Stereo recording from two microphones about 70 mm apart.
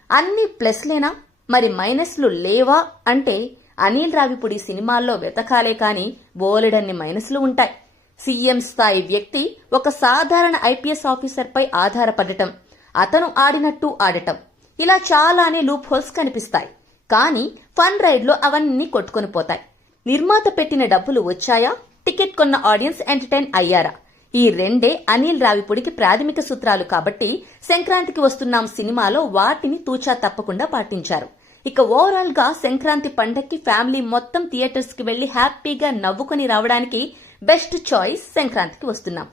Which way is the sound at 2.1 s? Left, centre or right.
Left.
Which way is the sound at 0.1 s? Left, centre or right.
Left.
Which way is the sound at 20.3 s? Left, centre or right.
Left.